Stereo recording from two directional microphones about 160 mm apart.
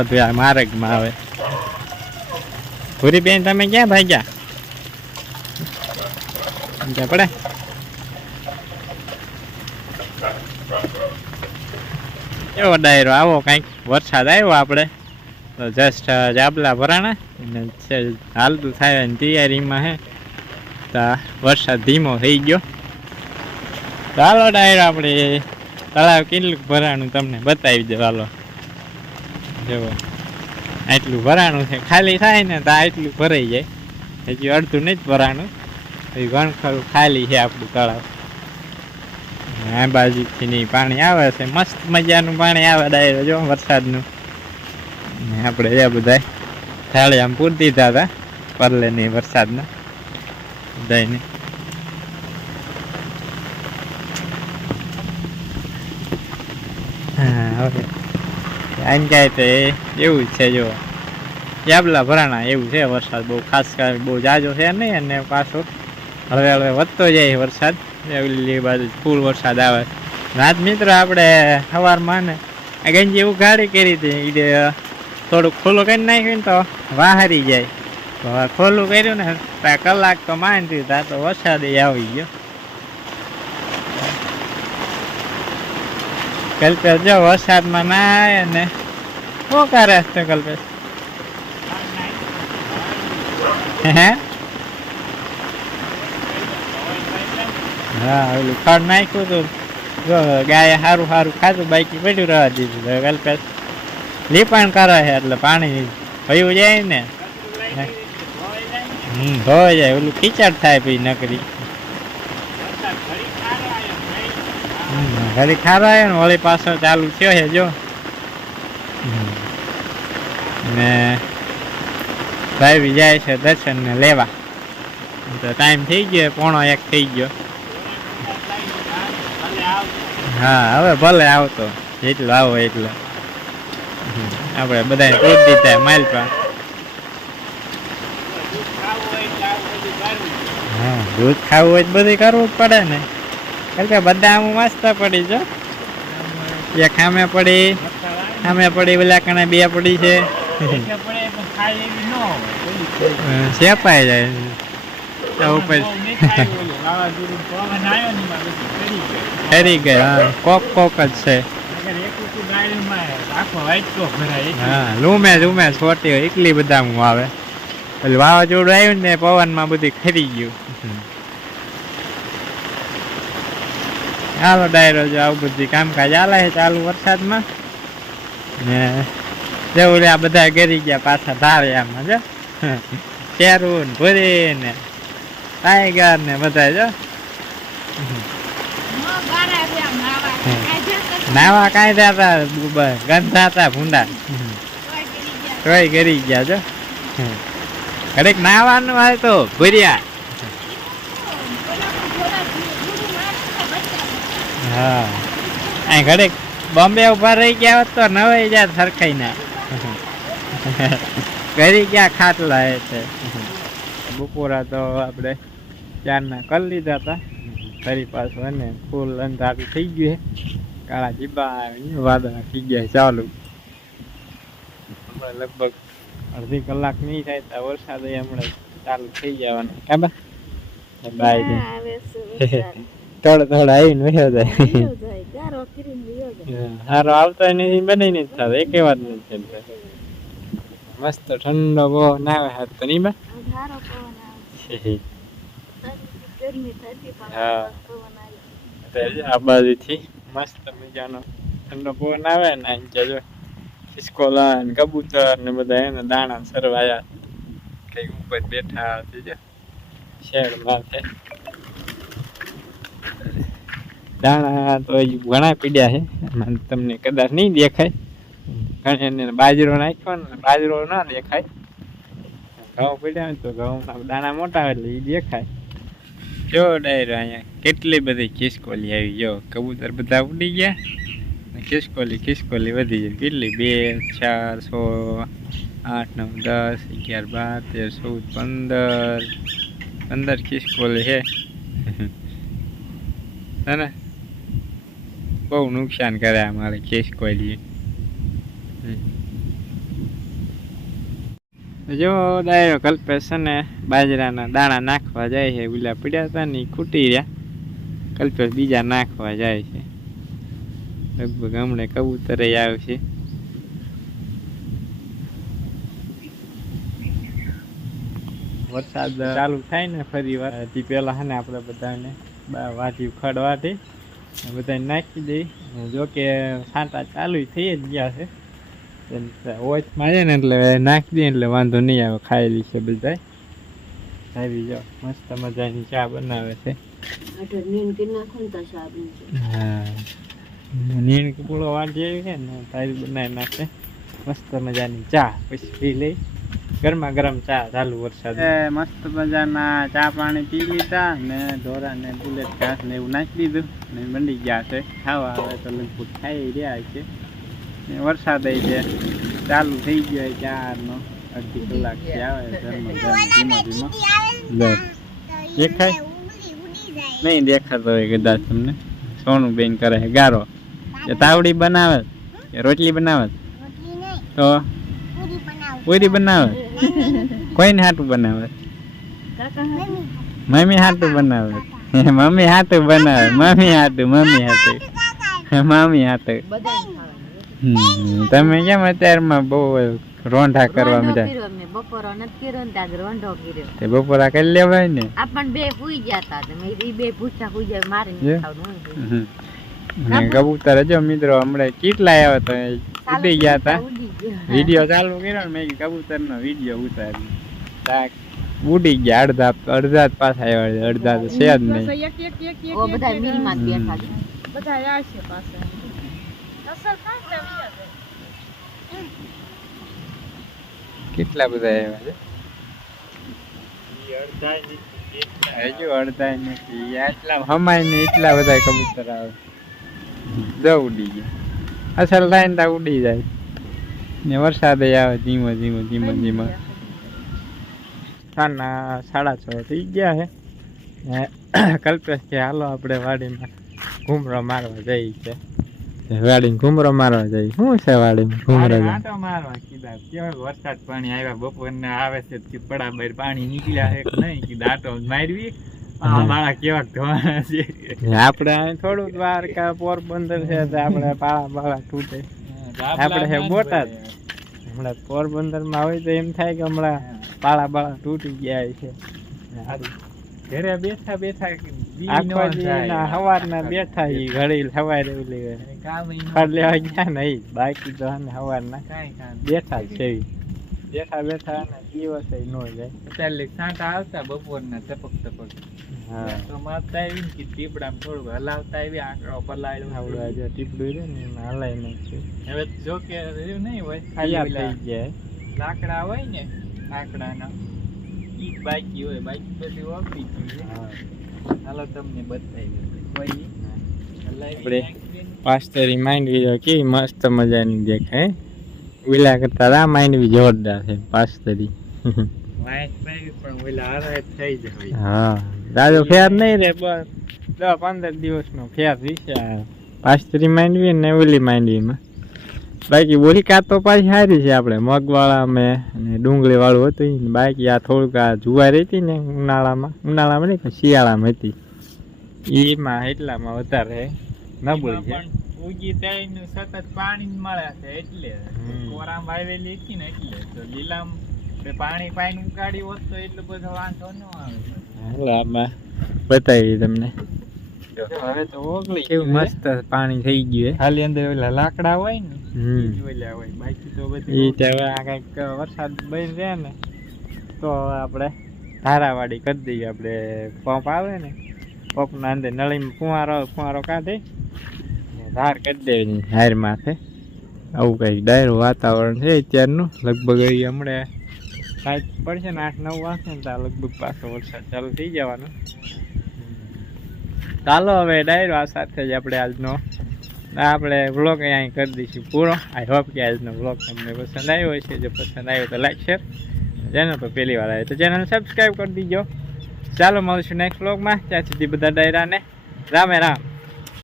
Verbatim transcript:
આ માર્ગમાં આવે. ભૂરી બેન તમે ક્યાં ભાગ્યા? ક્યાં પડે? એવો ડાયરો આવો કંઈક વરસાદ આવ્યો આપણે તો જસ્ટ જાબલા ભરાણા અને હાલતું થાય તૈયારીમાં હે તો વરસાદ ધીમો થઈ ગયો. ચાલો ડાયરો આપણે તળાવ કેટલું ભરાણું તમને બતાવી દો. હાલો જુઓ આટલું ભરાણું છે. ખાલી થાય ને તો આટલું ભરાઈ જાય. હજી અડધું નથી ભરાણું. ઘણું ખરું ખાલી છે આપણું તળાવ. આ બાજુથી પાણી આવે છે. મસ્ત મજાનું પાણી આવે ડાયરો જો વરસાદનું. આપણે એ બધા થાળી આમ પૂરી દીધા હતા પરલે નહીં વરસાદના બધાને. હા હવે આમ કહે તો એવું જ છે. જો જાબલા ભરાણા એવું છે. વરસાદ બહુ ખાસ બહુ જાજો છે નહીં અને પાછો હવે હવે વધતો જાય વરસાદ. એવી બાજુ ફૂલ વરસાદ આવે. રાત મિત્ર આપણે સવારમાં ને આ ગંજી ઉઘાડી કરી હતી એ થોડુંક ખુલ્લું કરી નાખ્યું ને તો વાહરી જાય. તો હવે ખોલું કર્યું ને કલાક તો માંડી દીધા તો વરસાદ આવી ગયો. કલ્પેશ જો વરસાદમાં ના ને શું કરે છે કલ્પેશ? હે હા ઓલું ખડ નાખ્યું હતું. જો ગાય સારું સારું ખાધું બાકી પડ્યું રહેવા દીધું. કલ્પેશ લીપાણ કરે છે એટલે પાણી ભયું જાય ને હમ ધોઈ જાય. ઓલું ખીચડ થાય પછી નકરી ઘડી ખારો આવ્યો ને વળી પાછો ચાલુ થયો છે જો. ને ભાઈ જાય છે દર્શન ને લેવા. તો ટાઈમ થઈ ગયો પોણો એક થઈ ગયો. હા હવે ભલે આવતો જેટલો આવો એટલો. આપણે બધાને પૂછ દીધા માઇલ પા. હા દૂધ ખાવું હોય તો બધું કરવું જ પડે ને. કારણ કે બધા આમ મસ્ત પડી જો. એક ખામે પડી ખામે પડી પેલા કણે બે પડી છે. સેપાઈ જાય ઉપર ફરી ગયા. કોક કોક જ છે. હા લૂમે લૂમે છોટી હોય એટલી બધા આવે. વાવાઝોડું આવ્યું ને પવનમાં બધું ખરી ગયું. હાલો ડાયરો જો આવું બધી કામકાજ ચાલે છે ચાલુ વરસાદમાં ને જેવું આ બધા ગરી ગયા પાછા ધારિયામાં જો શેરું ને ભૂરી ને ટાઈગર ને બધા જો નાવા કાંઈ થતા ગંધાતા ભૂંડા તોય ગરી ગયા જો ઘડીક નાવાનું હોય તો ભૂર્યા હા અહીં ઘડીક બોમ્બે ઉભા રહી ગયા હોત તો નવાઈ જાય સરખાઈ ના ઘરી ગયા ખાટલા એ છે બપોરા તો આપણે ચારના કરી લીધા હતા ફરી પાછું અને ફૂલ અંધારું થઈ ગયું છે કાળા જીબા વાદળા થઈ ગયા ચાલુ લગભગ અડધી કલાક નહીં થાય તો વરસાદ હમણાં ચાલુ થઈ જવાનો કાબા બાય થોડો થોડો આવીને વયો જાય સારો આવતો નથી બની નથી થતો એક વાત નથી મસ્ત ઠંડો બહુ ના આવે હાથ તો નહીં બા હા આ બાજુથી મસ્ત મજાનો ઠંડો પવન આવે ને જો ખિસકોલા ને કબૂતર ને બધા એને દાણા સરવાયા કઈક ઉપર બેઠા શેડ માથે દાણા તો ઘણા પીડ્યા છે તમને કદાચ નહીં દેખાય ઘણા એને બાજરો નાખ્યો ને બાજરો ના દેખાય ઘઉં પીડ્યા હોય તો ઘઉંના દાણા મોટા એટલે એ દેખાય જો ડાયરો અહીંયા કેટલી બધી ખિસકોલી આવી જો કબૂતર બધા ઉડી ગયા ખિસકોલી ખિસકોલી વધી જાય કેટલી બે ચાર સો આઠ નવ દસ અગિયાર બાર તેર ચૌદ પંદર પંદર ખિસકોલી છે ને બહુ નુકસાન કરે અમારે ખિસકોલી જો ડાયરો કલ્પેશ ને બાજરાના દાણા નાખવા જાય છે ઓલા પીડ્યા હતા ને ખૂટી રહ્યા કલ્પેશ બીજા નાખવા જાય છે લગભગ હમણાં કબૂતર આવશે વરસાદ ચાલુ થાય ને ફરી વાર તે પહેલા હે ને આપણે બધાને વાટી ખડ વાટી બધાને નાખી દઈ. જોકે છાંટા ચાલુ થઈ જ ગયા છે ઓછમાં છે ને એટલે નાખી દઈએ એટલે વાંધો નહીં આવે. ખાયેલી છે બધા આવી જાઓ મસ્ત મજાની ચા બનાવે છે. હા નીણ પૂળો વાટી આવી છે ને તારી બનાવી નાખે મસ્ત મજાની ચા પછી પી લઈ. ગરમા ગરમ ચા ચાલુ વરસાદ મસ્ત મજાના ચા પાણી પી લીધા ને ઢોરા ને બુલેટ ઘાસ ને એવું નાખી દીધું ને મંડી ગયા છે ખાવા. આવે તો લગભગ ખાઈ રહ્યા છે. વરસાદ છે ચાલુ થઈ ગયો ચાર નો અડધી કલાક થી આવે ધીમો ધીમો દેખાય નહીં દેખાતો હોય કદાચ તમને. સોનું બેન કરે છે ગારો તાવડી બનાવે કે રોટલી બનાવે તો પૂરી બનાવે કોઈને હાટું બનાવે મમ્મી હાટું બનાવે મમ્મી હાટું બનાવે મમ્મી હાટું મમ્મી હાટું મમ્મી હાટું. તમે કેમ અત્યારમાં બહુ રોંઢા કરવા મીઠા બપોરા નથી રોંઢો કર્યો બપોરા કરી લેવાય ને. આપણ બે પૂઈ ગયા હતા બે પૂછા પૂઈ જાય મારે કબૂતર જો મિત્રો હમણાં કેટલા આવ્યા તો ઉડી ગયા હતા. વિડીયો ચાલુ કર્યો ને મેં કબૂતર નો વિડીયો ઉતાર્યો ઉડી ગયા. અડધા અડધા પાછા આવ્યા અડધા તો છે જ નહીં. કેટલા બધા આવ્યા છે હજુ અડધા નથી એટલા હમાય ને એટલા બધા કબૂતર આવે જો ઉડી ગયા. અસલ લાઈન તા ઉડી જાય ને વરસાદ આવે ધીમો ધીમો ધીમો ધીમો. સાંજના સાડા છ થઈ ગયા છે. કલ્પેશ કે હાલો આપણે વાડીમાં ઘૂમરો મારવા જઈ છે. વાડીમાં ઘૂમરો મારવા જઈ શું છે વાડીમાં ઘૂમરો મારવા કીધા કેવા વરસાદ પાણી આવ્યા બપોરના આવે છે પડા બહાર પાણી નીકળ્યા છે નહીં કીધા આટો મારવી મારા કેવા ધોવાના છે. આપણે થોડું દ્વારકા પોરબંદર છે આપણે પાળા બાળા તૂટે. આપણે હે બોટાદ હમણાં પોરબંદર માં હોય તો એમ થાય કે હમણાં પાળા બાળા તૂટી ગયા છે. ઘરે બેઠા બેઠા સવારના બેઠા ઘડી સવારે લેવા ગયા નહીં બાકી તો સવારના બેઠા છે બેઠા બેઠા દિવસ ન જાય. અત્યારે સાંટા આવતા બપોરના ટપક ટપક તો મારતા આવી ને ટીપડામાં થોડું હલાવતા આવી આંકડો પલાળ્યો જે ટીપડું રહ્યું ને એમાં હલાઈ નાખ્યું. હવે જો કે રહ્યું નહીં હોય ખાલી થઈ જાય લાકડા હોય ને આંકડાના ઈ બાકી હોય બાકી બધી ઓપી ગયું. હાલો તમને બતાવી કોઈ આપણે પાસ્તરી માંડવી કેવી મસ્ત મજાની દેખાય. ઓલા કરતા આ માંડવી જોરદાર છે પાસ્તરી. હા દાદો ફેર નહીં રે બસ દસ પંદર દિવસ નો ફેર વિશે પાસ્તરી માંડવી ને ઓલી માંડવીમાં. બાકી ઓલિકા તો પાછી સારી છે આપણે મગવાળા મેં અને ડુંગળી વાળું હતું. બાકી આ થોડુંક આ જુવાર હતી ને ઉનાળામાં ઉનાળામાં નહીં શિયાળામાં હતી એમાં એટલામાં વધારે નબળી છે. ઉગી તેનું સતત પાણી મળે છે એટલે કોરામ વાવેલી હતી ને એટલે તો લીલામ પાણી પાણી ઉગાડી હોત તો એટલો બધો વાંધો ન આવે. હાલો આમાં બતાવી તમને હવે તો ઓગળી કેવું મસ્ત પાણી થઈ ગયું. ખાલી અંદર ઓલા લાકડા હોય ને ઓલા હોય બાકી તો બધી એ આ કઈક વરસાદ બની રહે ને તો આપણે ધારાવાડી કરી દઈએ. આપણે પંપ આવે ને પંપના અંદર નળીમાં ફુવારો ફુવારો કાઢી ધાર કરી દેવી હાર માથે. આવું કઈક ડાયરું વાતાવરણ છે અત્યારનું. લગભગ હમણાં સાત પડશે ને આઠ નવ વાગશે ને ત્યાં લગભગ પાછો વરસાદ ચાલુ થઈ જવાનો. ચાલો હવે ડાયરો આ સાથે જ આપણે આજનો આપણે વ્લોગ અહીં કરી દઈશું પૂરો. આઈ હોપ કે આજનો વ્લોગ તમને પસંદ આવ્યો હશે. જો પસંદ આવ્યો તો લાઈક શેર, ચેનલ પર પહેલી વાર આવે તો ચેનલ સબસ્ક્રાઈબ કરી દીજો. ચાલો મળીશું નેક્સ્ટ વ્લોગમાં. ત્યાં સુધી બધા ડાયરાને રામે રામ.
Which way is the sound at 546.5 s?
20° left (ahead or behind).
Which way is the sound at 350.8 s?
10° right (ahead or behind).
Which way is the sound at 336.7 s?
20° right (ahead or behind).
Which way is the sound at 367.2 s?
20° left (ahead or behind).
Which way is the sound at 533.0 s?
5° right (ahead or behind).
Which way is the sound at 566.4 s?
15° left (ahead or behind).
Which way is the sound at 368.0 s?
Centre (ahead or behind).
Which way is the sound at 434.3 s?
5° left (ahead or behind).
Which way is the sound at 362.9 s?
70° right (ahead or behind).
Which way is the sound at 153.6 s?
10° left (ahead or behind).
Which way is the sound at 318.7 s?
10° right (ahead or behind).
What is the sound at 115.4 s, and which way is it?
Speech, 15° left (ahead or behind).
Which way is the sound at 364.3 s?
80° right.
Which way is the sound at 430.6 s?
10° left (ahead or behind).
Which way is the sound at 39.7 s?
10° left (ahead or behind).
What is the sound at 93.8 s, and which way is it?
Speech, 10° left (ahead or behind).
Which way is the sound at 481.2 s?
Centre (ahead or behind).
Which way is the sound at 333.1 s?
15° right (ahead or behind).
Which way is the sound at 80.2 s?
10° left (ahead or behind).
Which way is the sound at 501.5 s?
25° right (ahead or behind).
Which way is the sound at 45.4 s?
15° left (ahead or behind).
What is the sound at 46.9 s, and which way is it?
Speech, 5° left (ahead or behind).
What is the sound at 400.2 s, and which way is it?
Speech, 10° left (ahead or behind).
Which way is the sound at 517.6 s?
Centre (ahead or behind).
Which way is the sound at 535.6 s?
40° right (ahead or behind).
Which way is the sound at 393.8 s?
Centre (ahead or behind).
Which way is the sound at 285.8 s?
5° right (ahead or behind).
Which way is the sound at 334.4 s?
10° right (ahead or behind).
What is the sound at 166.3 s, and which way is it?
Speech, 5° left (ahead or behind).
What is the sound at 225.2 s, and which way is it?
Speech, 25° left (ahead or behind).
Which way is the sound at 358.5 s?
90° left.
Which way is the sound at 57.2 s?
10° left (ahead or behind).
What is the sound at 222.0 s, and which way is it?
A man's voice, 15° left (ahead or behind).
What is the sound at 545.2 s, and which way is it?
Speech, 45° left (ahead or behind).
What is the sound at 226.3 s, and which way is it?
A man's voice, 10° right (ahead or behind).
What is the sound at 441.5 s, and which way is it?
Speech, 5° right (ahead or behind).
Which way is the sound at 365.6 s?
20° left (ahead or behind).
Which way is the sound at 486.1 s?
10° right (ahead or behind).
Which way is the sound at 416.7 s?
90° right.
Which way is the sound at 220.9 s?
5° right (ahead or behind).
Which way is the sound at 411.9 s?
90° right.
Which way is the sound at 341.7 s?
10° right (ahead or behind).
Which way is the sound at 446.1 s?
35° left (ahead or behind).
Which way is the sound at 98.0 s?
5° right (ahead or behind).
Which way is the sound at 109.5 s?
Centre (ahead or behind).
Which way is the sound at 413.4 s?
20° right (ahead or behind).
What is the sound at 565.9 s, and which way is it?
Speech, 30° left (ahead or behind).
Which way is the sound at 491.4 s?
Centre (ahead or behind).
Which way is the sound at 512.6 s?
80° left.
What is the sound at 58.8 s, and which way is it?
Speech, 20° left (ahead or behind).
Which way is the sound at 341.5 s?
20° right (ahead or behind).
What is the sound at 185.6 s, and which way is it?
Speech, 15° left (ahead or behind).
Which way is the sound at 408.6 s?
15° left (ahead or behind).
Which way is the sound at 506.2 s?
35° left (ahead or behind).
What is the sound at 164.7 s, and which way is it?
Speech, centre (ahead or behind).